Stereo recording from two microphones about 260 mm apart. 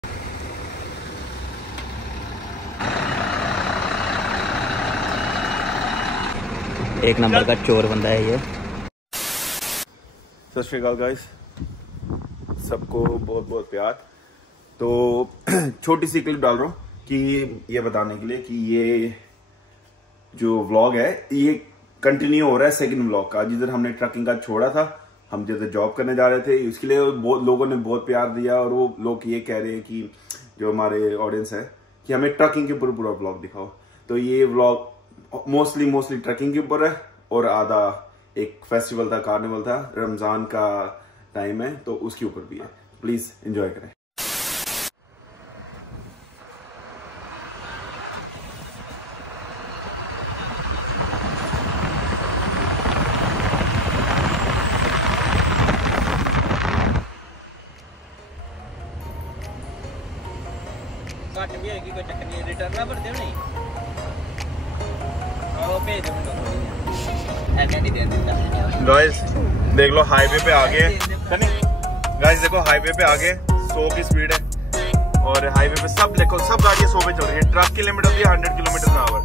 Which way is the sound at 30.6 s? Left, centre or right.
Centre.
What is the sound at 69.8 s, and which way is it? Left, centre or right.
Music, centre.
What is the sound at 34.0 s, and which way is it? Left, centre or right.
Speech, centre.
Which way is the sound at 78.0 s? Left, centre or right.
Centre.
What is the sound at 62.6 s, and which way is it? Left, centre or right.
Music, centre.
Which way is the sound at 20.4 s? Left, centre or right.
Centre.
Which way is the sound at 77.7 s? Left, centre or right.
Centre.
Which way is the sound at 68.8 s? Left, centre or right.
Centre.